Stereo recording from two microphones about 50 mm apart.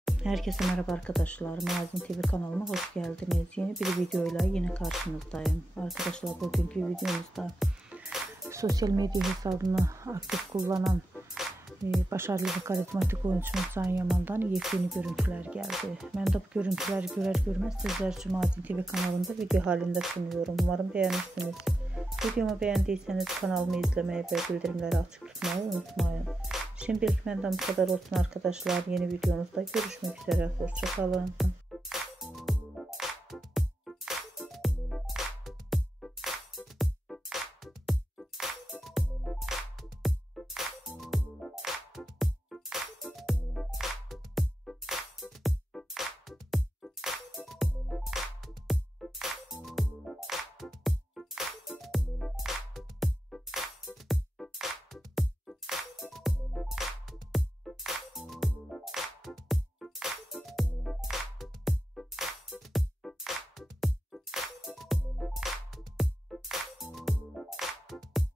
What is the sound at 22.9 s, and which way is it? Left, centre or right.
Speech, centre.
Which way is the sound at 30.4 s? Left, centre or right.
Right.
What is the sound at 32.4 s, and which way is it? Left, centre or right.
Music, centre.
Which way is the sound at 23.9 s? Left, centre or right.
Centre.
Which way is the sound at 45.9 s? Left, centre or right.
Centre.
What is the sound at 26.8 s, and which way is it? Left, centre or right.
Speech, centre.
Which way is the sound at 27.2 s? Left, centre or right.
Centre.